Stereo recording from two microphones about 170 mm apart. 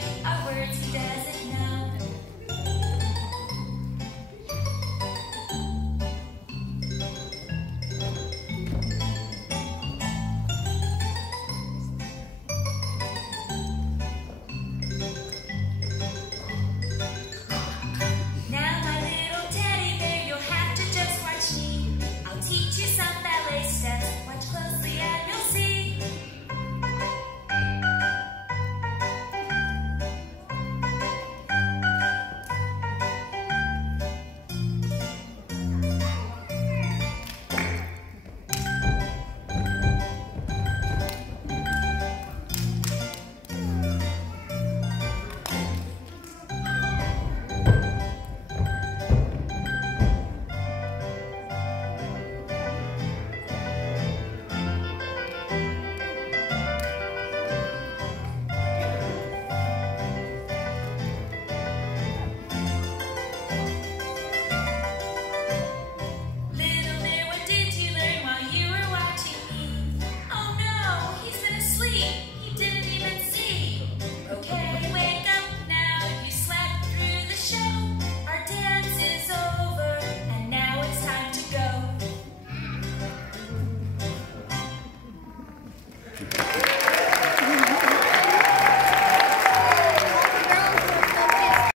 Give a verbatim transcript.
Our words he doesn't know. Now my little teddy bear, you'll have to just watch me. I'll teach you some ballet steps. Watch closely and you'll see.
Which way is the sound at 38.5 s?
20° left (ahead or behind).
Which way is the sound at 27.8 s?
15° left (ahead or behind).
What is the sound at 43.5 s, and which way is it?
Music, 20° left (ahead or behind).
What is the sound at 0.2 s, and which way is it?
Music, 15° left (ahead or behind).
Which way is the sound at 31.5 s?
15° left (ahead or behind).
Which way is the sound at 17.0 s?
15° left (ahead or behind).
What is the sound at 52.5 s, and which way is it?
Music, 20° left (ahead or behind).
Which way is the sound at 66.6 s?
20° left (ahead or behind).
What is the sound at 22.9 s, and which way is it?
Music, 15° left (ahead or behind).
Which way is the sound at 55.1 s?
20° left (ahead or behind).